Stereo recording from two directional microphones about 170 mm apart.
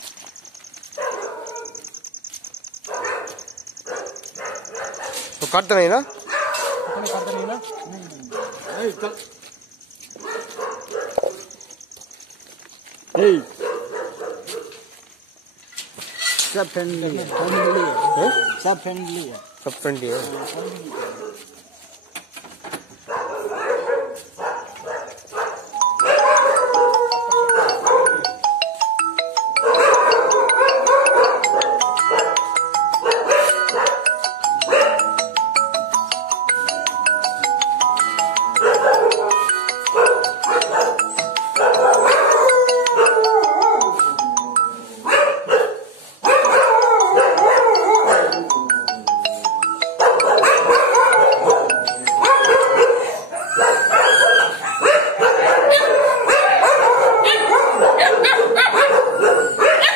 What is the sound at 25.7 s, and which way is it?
Dog, 60° right (ahead or behind).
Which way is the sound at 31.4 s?
60° right (ahead or behind).